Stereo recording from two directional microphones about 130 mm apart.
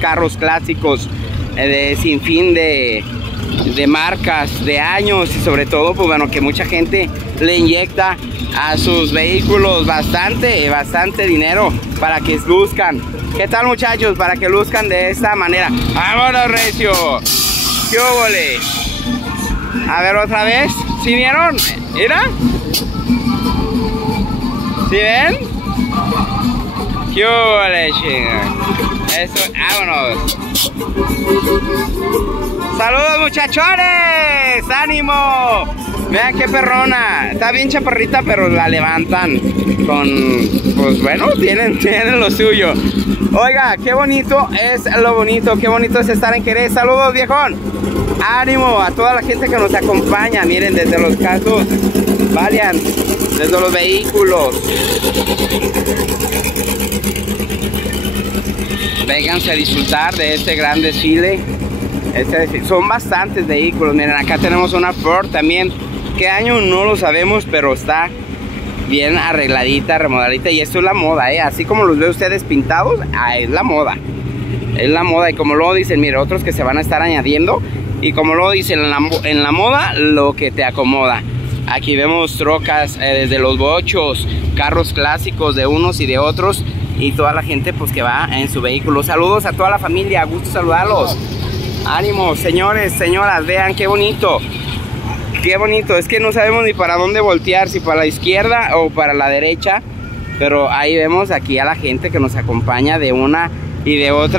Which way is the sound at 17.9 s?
15° right (ahead or behind).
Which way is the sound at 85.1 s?
20° right (ahead or behind).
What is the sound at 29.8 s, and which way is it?
Speech, 5° right (ahead or behind).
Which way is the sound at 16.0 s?
Centre (ahead or behind).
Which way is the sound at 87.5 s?
25° right (ahead or behind).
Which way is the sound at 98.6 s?
30° right (ahead or behind).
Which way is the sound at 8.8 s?
20° right (ahead or behind).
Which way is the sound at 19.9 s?
10° right (ahead or behind).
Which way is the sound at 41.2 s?
30° right (ahead or behind).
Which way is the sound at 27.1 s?
Centre (ahead or behind).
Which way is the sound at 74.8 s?
20° right (ahead or behind).